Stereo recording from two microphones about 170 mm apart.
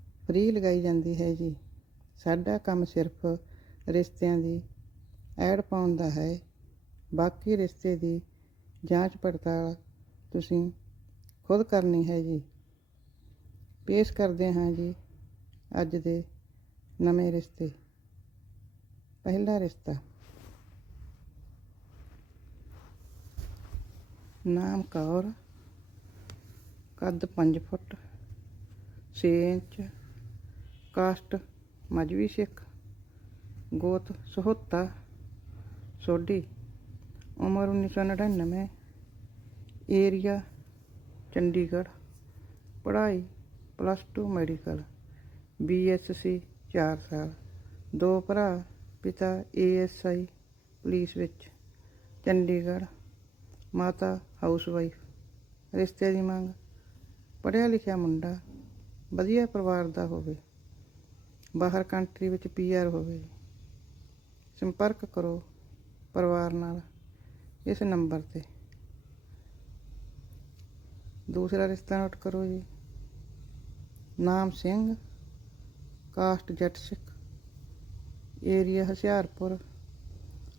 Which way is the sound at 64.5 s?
15° right (ahead or behind).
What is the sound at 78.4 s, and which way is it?
Speech, 20° right (ahead or behind).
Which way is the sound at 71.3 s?
20° right (ahead or behind).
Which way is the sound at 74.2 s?
20° right (ahead or behind).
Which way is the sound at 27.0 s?
5° right (ahead or behind).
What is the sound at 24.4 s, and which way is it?
Speech, 10° right (ahead or behind).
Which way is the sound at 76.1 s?
25° right (ahead or behind).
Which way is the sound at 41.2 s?
10° right (ahead or behind).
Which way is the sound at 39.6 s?
10° right (ahead or behind).